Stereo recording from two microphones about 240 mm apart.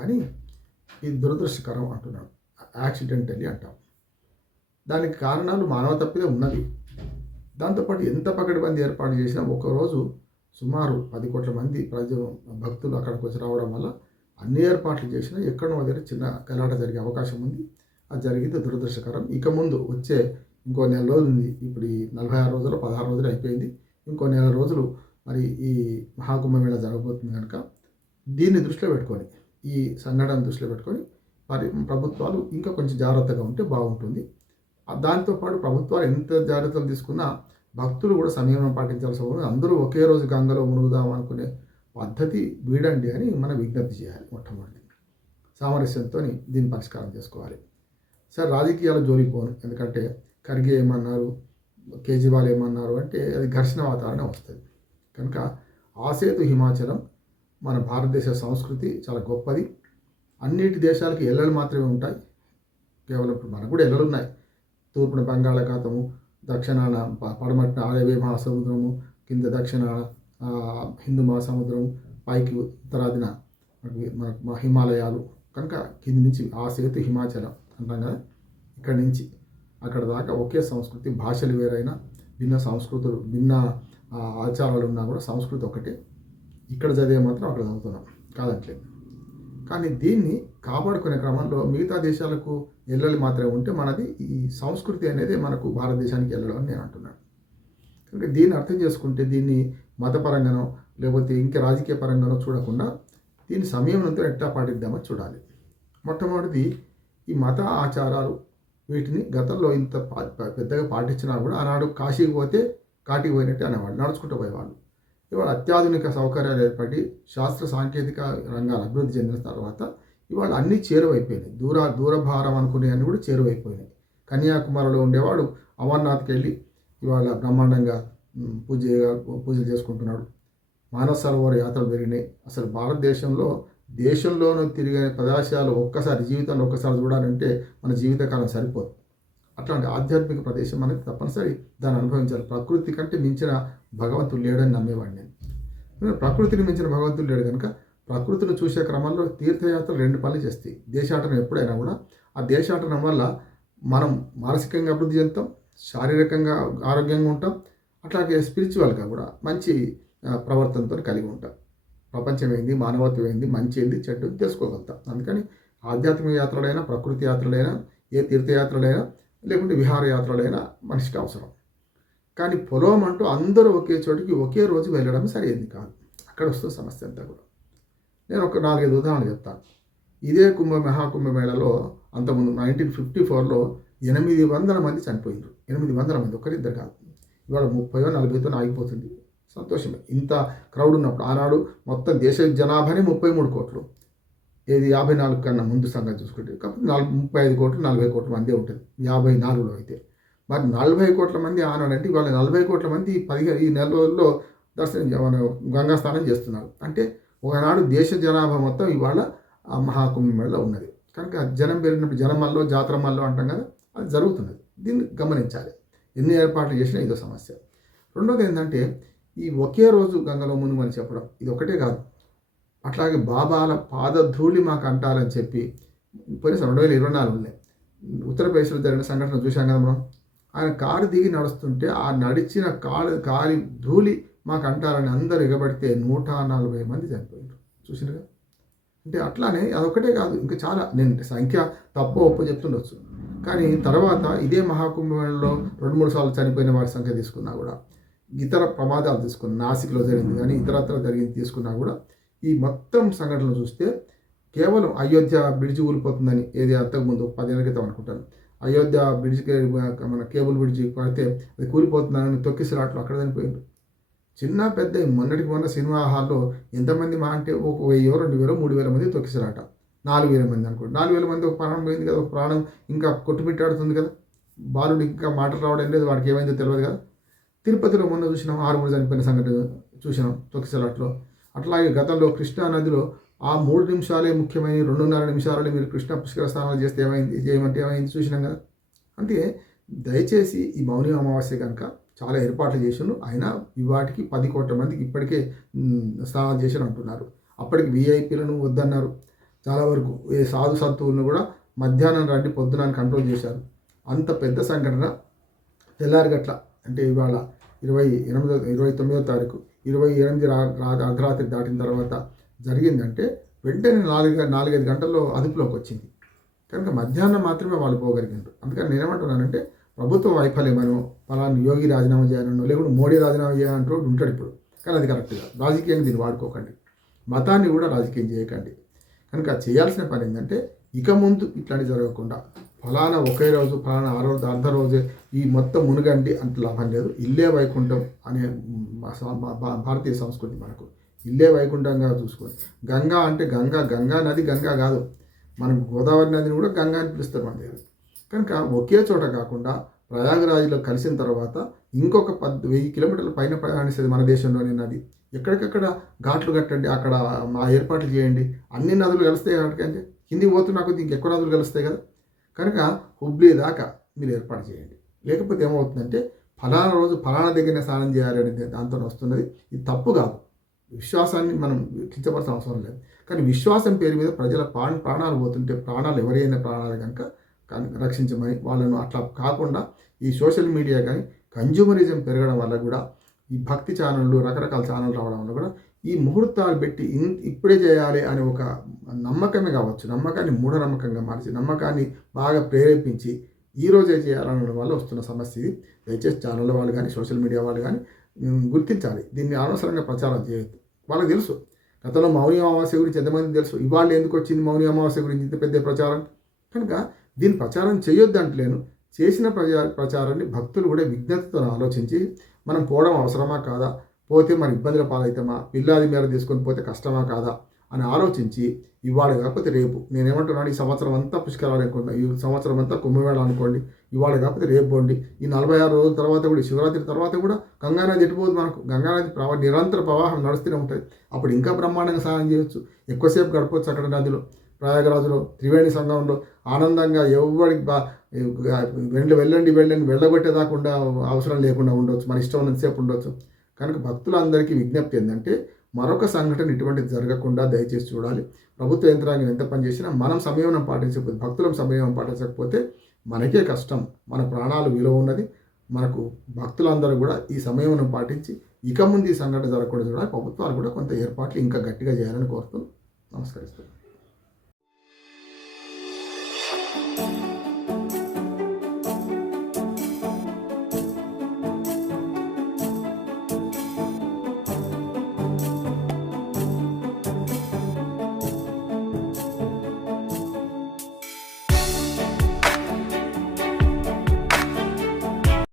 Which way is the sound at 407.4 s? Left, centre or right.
Centre.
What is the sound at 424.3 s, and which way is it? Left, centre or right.
Speech, centre.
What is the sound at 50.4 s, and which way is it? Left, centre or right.
Speech, centre.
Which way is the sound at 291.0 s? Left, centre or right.
Centre.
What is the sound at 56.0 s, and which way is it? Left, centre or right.
Speech, right.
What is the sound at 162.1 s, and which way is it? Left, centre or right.
Speech, centre.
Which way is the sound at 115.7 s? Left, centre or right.
Centre.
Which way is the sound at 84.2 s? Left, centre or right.
Centre.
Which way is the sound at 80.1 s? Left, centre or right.
Centre.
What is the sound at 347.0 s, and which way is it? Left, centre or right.
Speech, centre.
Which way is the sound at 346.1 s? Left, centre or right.
Centre.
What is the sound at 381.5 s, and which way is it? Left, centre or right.
A man's voice, centre.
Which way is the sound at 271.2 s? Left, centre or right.
Centre.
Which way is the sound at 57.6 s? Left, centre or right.
Centre.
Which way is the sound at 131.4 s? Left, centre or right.
Centre.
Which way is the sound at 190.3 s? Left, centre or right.
Centre.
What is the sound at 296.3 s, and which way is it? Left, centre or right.
Speech, centre.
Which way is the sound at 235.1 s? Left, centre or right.
Centre.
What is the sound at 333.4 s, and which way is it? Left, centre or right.
Speech, centre.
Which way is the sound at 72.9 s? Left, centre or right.
Centre.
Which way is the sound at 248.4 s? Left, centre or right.
Centre.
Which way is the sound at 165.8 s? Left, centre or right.
Centre.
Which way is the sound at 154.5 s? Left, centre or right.
Centre.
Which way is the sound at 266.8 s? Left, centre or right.
Centre.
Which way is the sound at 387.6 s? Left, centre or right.
Centre.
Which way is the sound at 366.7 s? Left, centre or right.
Centre.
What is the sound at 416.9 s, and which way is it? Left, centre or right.
Speech, centre.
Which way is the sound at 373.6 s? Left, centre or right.
Centre.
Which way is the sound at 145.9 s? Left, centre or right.
Centre.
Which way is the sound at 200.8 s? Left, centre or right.
Centre.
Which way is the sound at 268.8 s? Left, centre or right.
Right.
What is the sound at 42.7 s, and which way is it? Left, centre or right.
Speech, centre.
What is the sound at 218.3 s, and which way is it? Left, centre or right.
Speech, centre.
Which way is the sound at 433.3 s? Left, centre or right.
Centre.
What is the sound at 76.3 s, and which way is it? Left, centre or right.
Speech, centre.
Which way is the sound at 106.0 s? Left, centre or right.
Centre.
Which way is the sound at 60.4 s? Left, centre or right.
Centre.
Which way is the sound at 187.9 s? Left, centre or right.
Centre.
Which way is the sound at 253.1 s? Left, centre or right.
Centre.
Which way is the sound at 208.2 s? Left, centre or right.
Centre.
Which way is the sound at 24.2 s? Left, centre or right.
Centre.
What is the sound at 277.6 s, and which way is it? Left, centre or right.
Speech, centre.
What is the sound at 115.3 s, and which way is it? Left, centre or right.
Speech, centre.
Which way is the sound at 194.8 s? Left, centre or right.
Centre.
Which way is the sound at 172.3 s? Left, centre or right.
Centre.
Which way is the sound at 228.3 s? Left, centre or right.
Centre.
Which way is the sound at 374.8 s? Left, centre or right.
Right.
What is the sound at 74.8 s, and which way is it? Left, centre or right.
Speech, centre.